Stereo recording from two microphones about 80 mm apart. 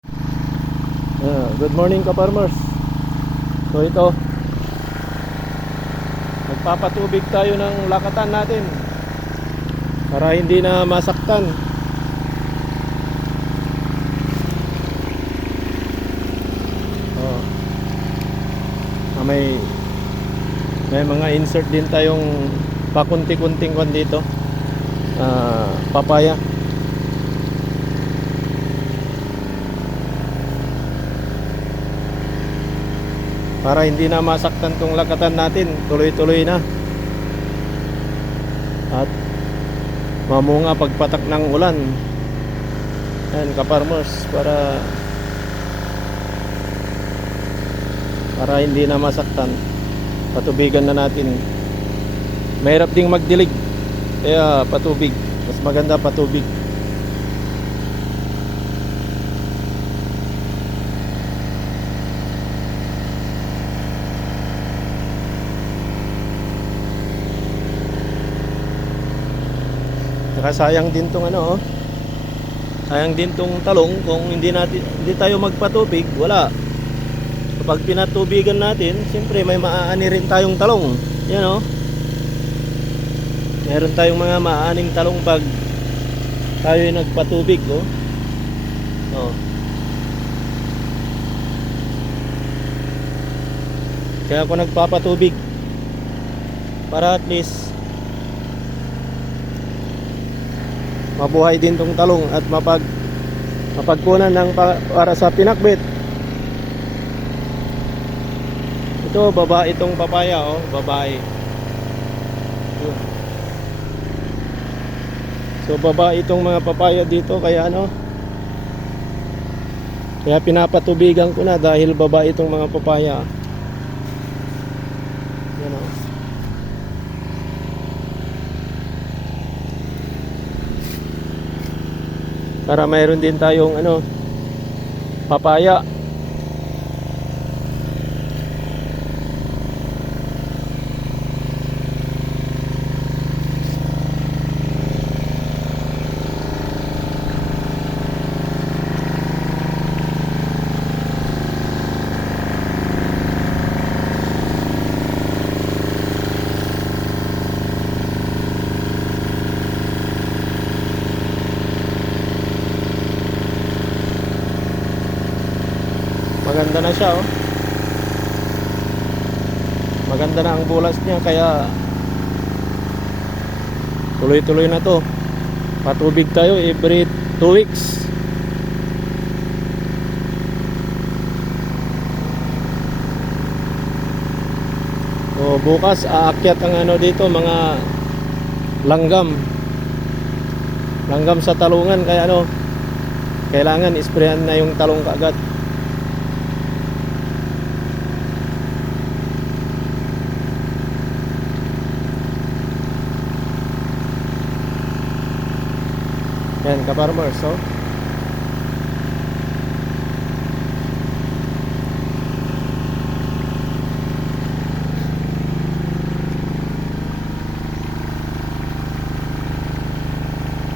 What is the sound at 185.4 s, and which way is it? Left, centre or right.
Speech, right.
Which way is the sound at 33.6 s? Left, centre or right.
Right.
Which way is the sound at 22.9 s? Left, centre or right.
Right.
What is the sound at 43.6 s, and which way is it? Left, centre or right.
Speech, right.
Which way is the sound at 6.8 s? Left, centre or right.
Centre.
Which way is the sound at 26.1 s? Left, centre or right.
Right.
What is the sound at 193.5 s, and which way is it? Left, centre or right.
Speech, right.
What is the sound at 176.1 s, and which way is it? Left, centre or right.
Speech, right.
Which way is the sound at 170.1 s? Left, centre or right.
Right.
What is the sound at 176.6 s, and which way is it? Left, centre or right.
Speech, right.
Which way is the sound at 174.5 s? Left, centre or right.
Right.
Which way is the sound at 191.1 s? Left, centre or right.
Right.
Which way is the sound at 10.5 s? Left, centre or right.
Right.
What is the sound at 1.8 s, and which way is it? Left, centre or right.
Speech, right.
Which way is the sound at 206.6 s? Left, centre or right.
Right.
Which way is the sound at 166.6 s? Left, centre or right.
Right.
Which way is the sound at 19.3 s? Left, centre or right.
Right.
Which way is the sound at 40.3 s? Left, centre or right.
Right.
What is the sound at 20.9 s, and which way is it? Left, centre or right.
Speech, right.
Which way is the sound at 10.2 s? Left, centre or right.
Right.